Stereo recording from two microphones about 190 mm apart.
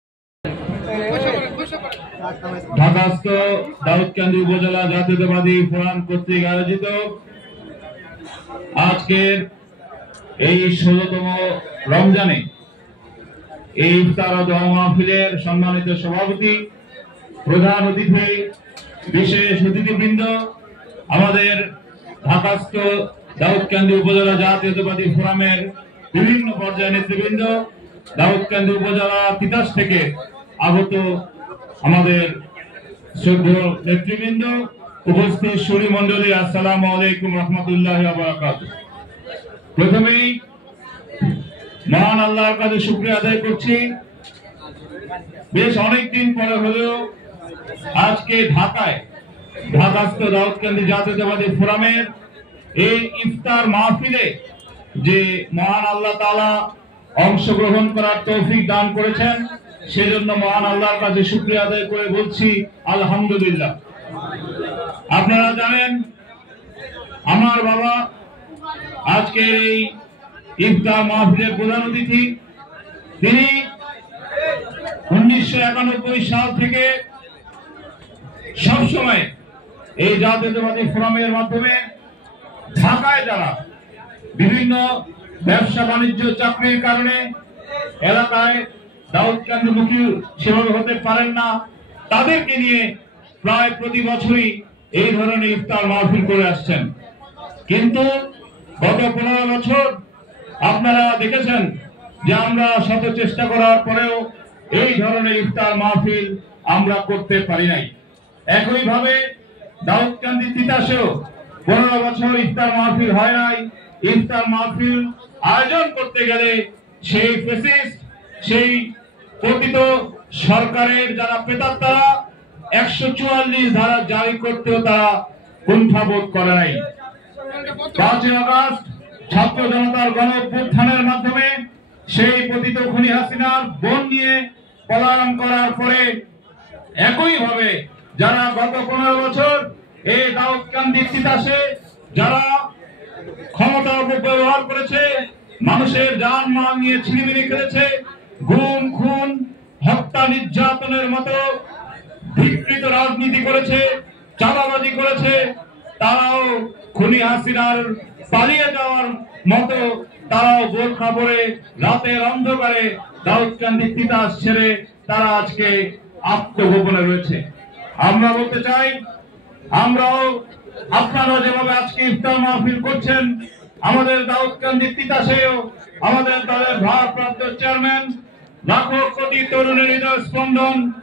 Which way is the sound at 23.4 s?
30° left (ahead or behind).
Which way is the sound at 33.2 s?
30° left (ahead or behind).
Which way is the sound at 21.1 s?
30° left (ahead or behind).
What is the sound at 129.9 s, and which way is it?
A man's voice, 15° left (ahead or behind).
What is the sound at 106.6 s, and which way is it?
A man's voice, 20° left (ahead or behind).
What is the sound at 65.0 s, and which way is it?
A man's voice, 30° left (ahead or behind).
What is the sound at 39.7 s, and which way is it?
A man's voice, 25° left (ahead or behind).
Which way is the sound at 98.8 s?
35° left (ahead or behind).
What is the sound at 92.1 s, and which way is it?
A man's voice, 35° left (ahead or behind).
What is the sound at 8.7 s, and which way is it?
A man's voice, 30° left (ahead or behind).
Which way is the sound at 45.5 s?
30° left (ahead or behind).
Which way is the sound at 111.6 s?
20° left (ahead or behind).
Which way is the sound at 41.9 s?
30° left (ahead or behind).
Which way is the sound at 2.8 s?
25° left (ahead or behind).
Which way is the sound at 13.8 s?
20° left (ahead or behind).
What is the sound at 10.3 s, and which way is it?
A man's voice, 25° left (ahead or behind).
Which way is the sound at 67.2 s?
35° left (ahead or behind).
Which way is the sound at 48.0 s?
30° left (ahead or behind).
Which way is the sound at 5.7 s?
30° left (ahead or behind).